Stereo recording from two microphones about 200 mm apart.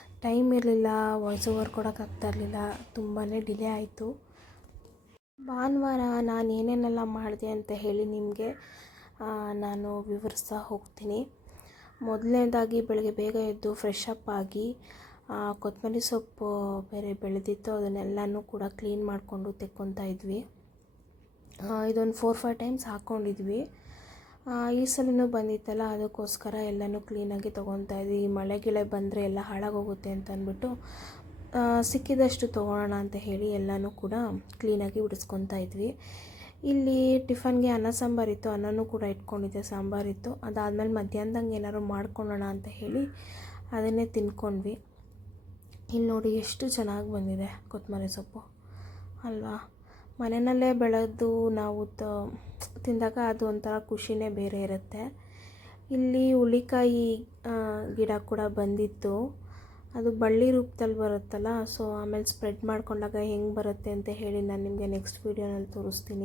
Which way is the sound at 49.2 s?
10° left (ahead or behind).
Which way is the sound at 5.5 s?
15° left (ahead or behind).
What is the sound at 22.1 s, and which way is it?
Speech, 15° left (ahead or behind).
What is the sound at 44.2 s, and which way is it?
A woman's voice, 15° left (ahead or behind).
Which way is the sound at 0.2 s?
15° left (ahead or behind).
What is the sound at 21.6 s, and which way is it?
A woman's voice, centre (ahead or behind).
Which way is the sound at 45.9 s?
10° left (ahead or behind).